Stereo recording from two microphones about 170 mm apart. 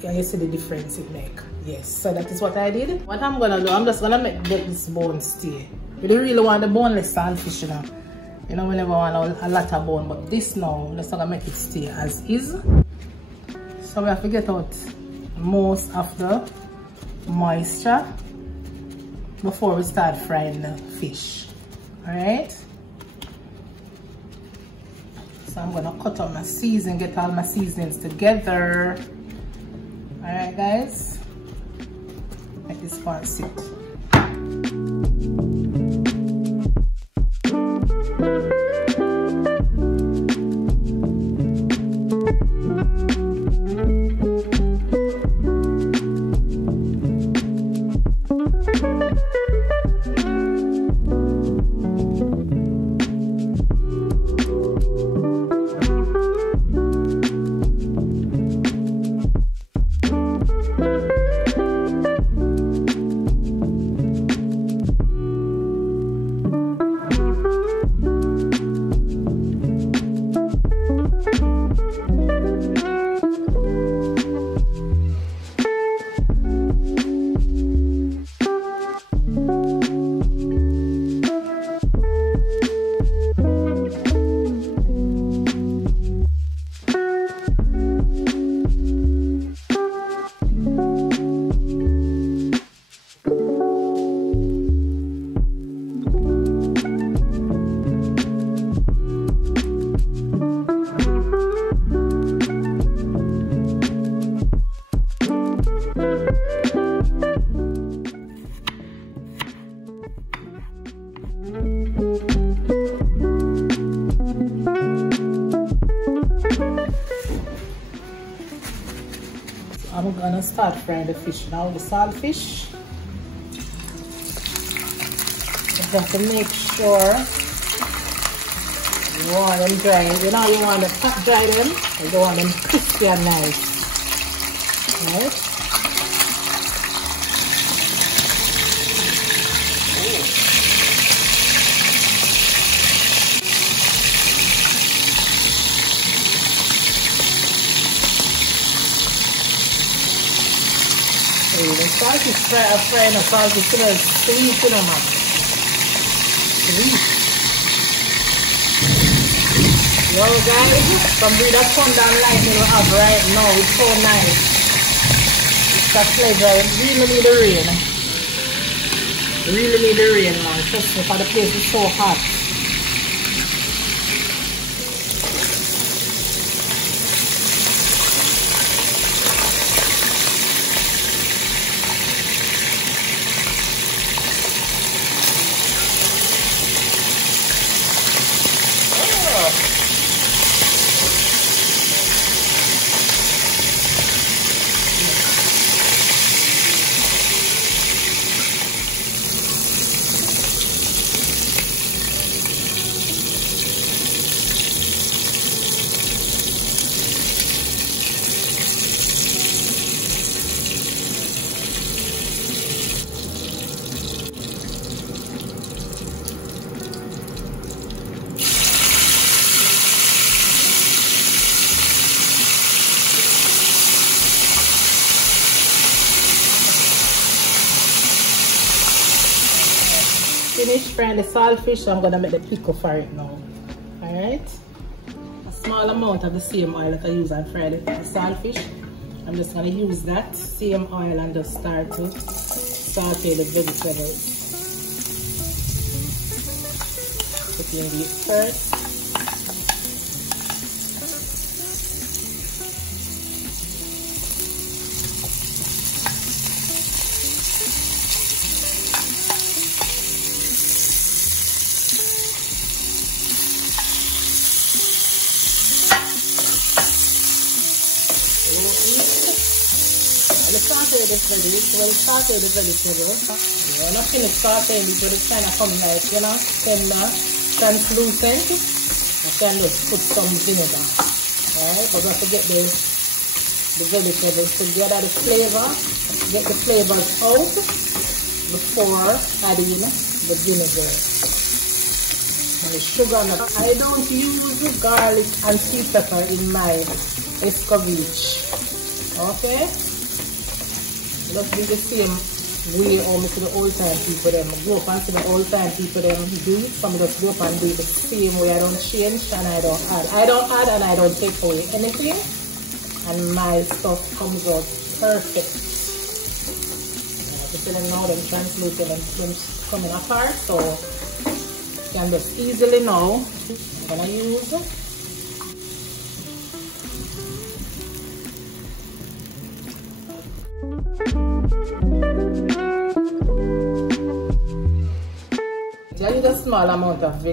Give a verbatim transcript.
Can you see the difference it make? Yes, so that is what I did. What I'm gonna do, I'm just gonna make this bone stay. You don't really want the boneless fish, you know. You know, we never want a, a lot of bone, but this now, let's not make it stay as is. So we have to get out most of the moisture before we start frying the fish. Alright? So I'm gonna cut out my seasoning, get all my seasonings together. Alright guys, make this part sit. I'm gonna start frying the fish now, the saltfish. You have to make sure you want them dry. You know, you want to pat dry them, you don't want them crispy and nice. Right? The salt is fry, uh, frying the salt is still sweet, you know, man. Sweet. Yo, guys, some breed of sundown light we have right now. It's so nice. It's a pleasure. It really need the rain. It really need the rain, man. Trust me, for the place is so hot. Finished frying the saltfish, so I'm gonna make the pickle for it now. Alright? A small amount of the same oil that I use on fry the saltfish. I'm just gonna use that same oil and just start to saute the vegetables. Put in these first. Saute this veggie, well saute the vegetable. You're not finished sauteing it, but it's kind of coming like, you know, tender, translucent. You can just put some vinegar. Alright, but we have to get the, the vegetables together, the flavor, get the flavors out before adding the vinegar. And the sugar. I don't use garlic and sweet pepper in my escovitch. Okay? Just be the same way almost to the old time people them. Go up and see the old time people them do it. Some just go up and do it the same way. I don't change and I don't add. I don't add and I don't take away anything. And my stuff comes out perfect. Uh, just let them know them translucent and them coming apart. So you can just easily know. I'm gonna use I use a small amount of vinegar.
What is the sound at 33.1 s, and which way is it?
A woman's voice, 5° left (ahead or behind).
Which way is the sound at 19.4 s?
15° left (ahead or behind).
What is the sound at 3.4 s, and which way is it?
Speech, 15° left (ahead or behind).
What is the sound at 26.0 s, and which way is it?
A woman's voice, 15° left (ahead or behind).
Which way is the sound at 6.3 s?
20° left (ahead or behind).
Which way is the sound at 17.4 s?
10° left (ahead or behind).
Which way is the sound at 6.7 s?
5° left (ahead or behind).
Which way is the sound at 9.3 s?
20° left (ahead or behind).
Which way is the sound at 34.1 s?
Centre (ahead or behind).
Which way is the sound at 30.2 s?
5° left (ahead or behind).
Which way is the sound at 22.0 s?
15° left (ahead or behind).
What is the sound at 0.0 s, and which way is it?
A woman's voice, centre (ahead or behind).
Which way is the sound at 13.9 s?
15° left (ahead or behind).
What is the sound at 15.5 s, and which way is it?
Speech, 15° left (ahead or behind).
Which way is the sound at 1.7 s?
Centre (ahead or behind).